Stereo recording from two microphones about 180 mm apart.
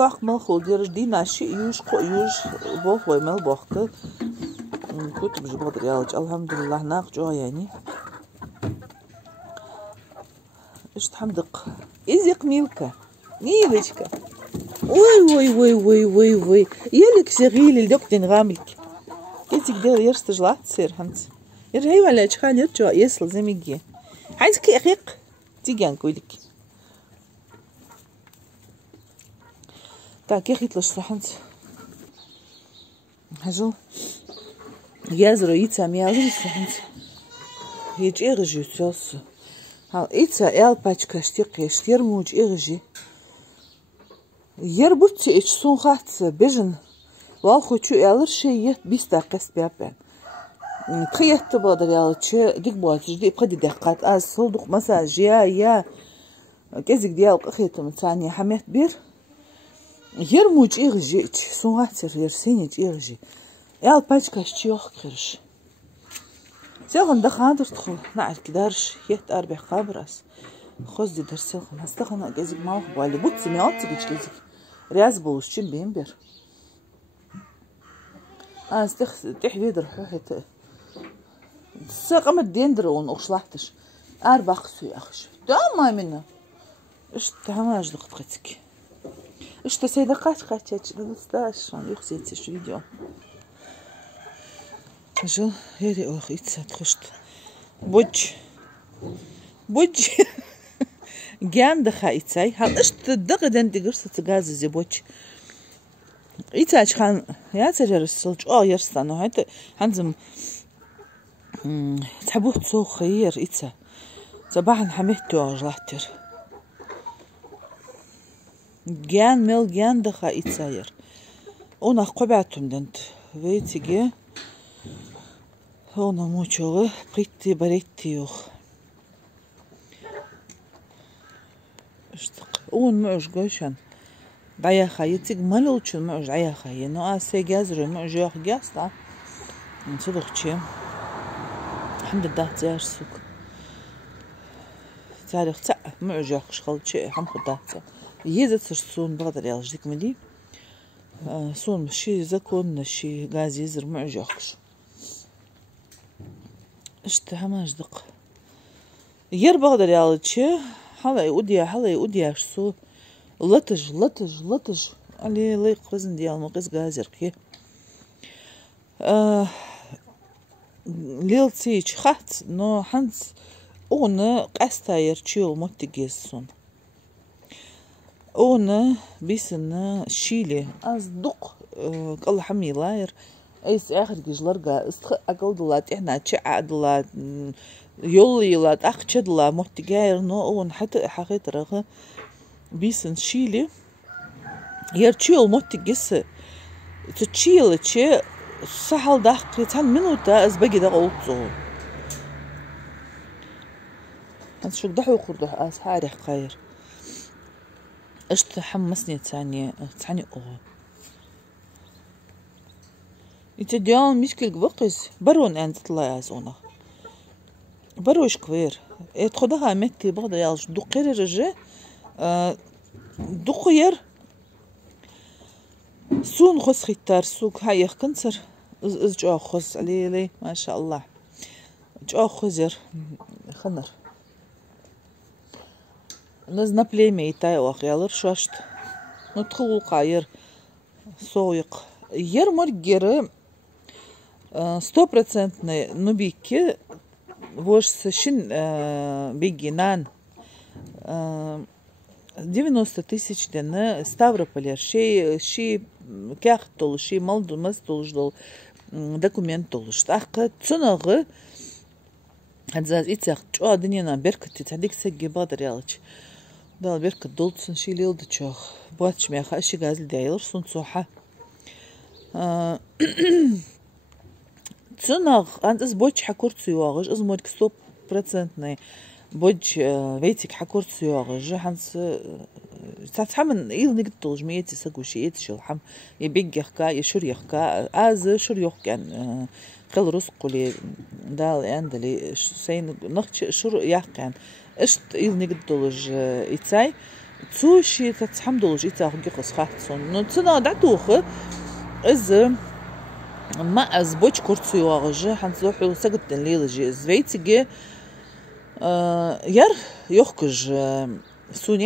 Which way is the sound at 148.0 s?
20° left (ahead or behind).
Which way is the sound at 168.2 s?
5° left (ahead or behind).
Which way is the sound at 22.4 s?
35° right (ahead or behind).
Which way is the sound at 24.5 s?
20° right (ahead or behind).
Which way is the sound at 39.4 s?
20° left (ahead or behind).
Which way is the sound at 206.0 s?
Centre (ahead or behind).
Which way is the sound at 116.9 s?
75° left (ahead or behind).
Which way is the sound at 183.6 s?
25° left (ahead or behind).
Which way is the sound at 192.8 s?
Centre (ahead or behind).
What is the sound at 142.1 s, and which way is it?
Speech, centre (ahead or behind).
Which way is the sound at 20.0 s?
20° right (ahead or behind).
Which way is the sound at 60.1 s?
25° left (ahead or behind).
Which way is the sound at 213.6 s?
5° left (ahead or behind).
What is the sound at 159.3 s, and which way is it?
Speech, centre (ahead or behind).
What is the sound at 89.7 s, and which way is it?
Speech, centre (ahead or behind).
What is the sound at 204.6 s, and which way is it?
Speech, 5° left (ahead or behind).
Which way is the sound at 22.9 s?
20° right (ahead or behind).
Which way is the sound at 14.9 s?
15° right (ahead or behind).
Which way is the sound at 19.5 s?
35° right (ahead or behind).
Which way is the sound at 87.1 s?
10° left (ahead or behind).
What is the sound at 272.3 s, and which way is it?
Speech, 5° left (ahead or behind).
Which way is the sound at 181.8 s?
5° left (ahead or behind).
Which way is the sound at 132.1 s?
Centre (ahead or behind).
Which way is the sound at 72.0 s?
15° left (ahead or behind).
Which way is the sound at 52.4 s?
30° left (ahead or behind).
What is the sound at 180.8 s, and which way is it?
Speech, 20° left (ahead or behind).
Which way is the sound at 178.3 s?
Centre (ahead or behind).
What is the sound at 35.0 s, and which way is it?
Speech, 10° left (ahead or behind).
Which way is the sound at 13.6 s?
35° right (ahead or behind).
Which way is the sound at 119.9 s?
5° left (ahead or behind).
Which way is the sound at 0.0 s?
20° right (ahead or behind).